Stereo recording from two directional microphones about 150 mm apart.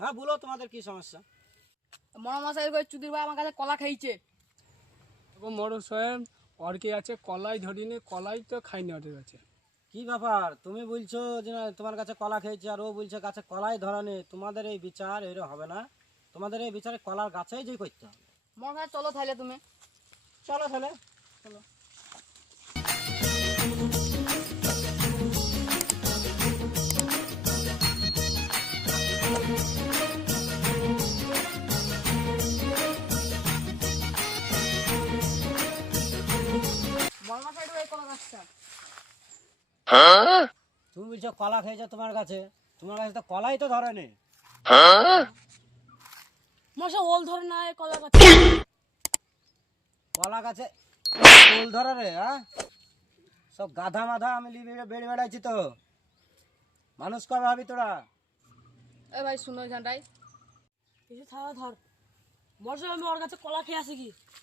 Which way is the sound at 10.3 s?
10° right (ahead or behind).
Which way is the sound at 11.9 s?
10° right (ahead or behind).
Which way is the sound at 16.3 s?
10° right (ahead or behind).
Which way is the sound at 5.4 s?
35° right (ahead or behind).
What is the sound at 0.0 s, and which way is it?
Speech, 10° right (ahead or behind).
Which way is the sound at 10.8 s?
5° right (ahead or behind).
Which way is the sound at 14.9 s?
10° right (ahead or behind).